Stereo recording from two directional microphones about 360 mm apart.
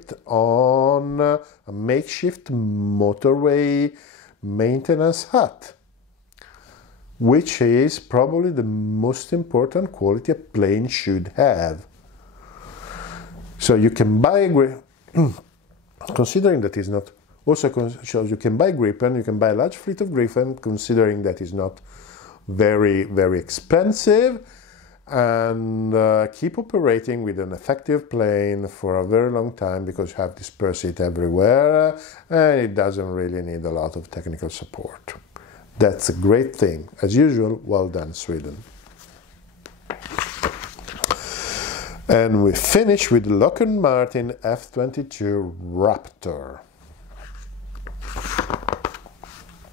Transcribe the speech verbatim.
on a makeshift motorway maintenance hut, which is probably the most important quality a plane should have. So you can buy a Gripen, considering that is not, also shows you can buy Gripen, you can buy a large fleet of Gripen, considering that is not very, very expensive, and uh, keep operating with an effective plane for a very long time, because you have dispersed it everywhere and it doesn't really need a lot of technical support. That's a great thing. As usual, well done, Sweden. And we finish with Lockheed Martin F twenty-two Raptor.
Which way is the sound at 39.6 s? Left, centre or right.
Centre.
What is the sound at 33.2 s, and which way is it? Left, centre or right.
Speech, centre.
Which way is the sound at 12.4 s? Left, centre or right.
Centre.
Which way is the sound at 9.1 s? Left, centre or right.
Centre.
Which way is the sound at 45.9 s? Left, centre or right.
Centre.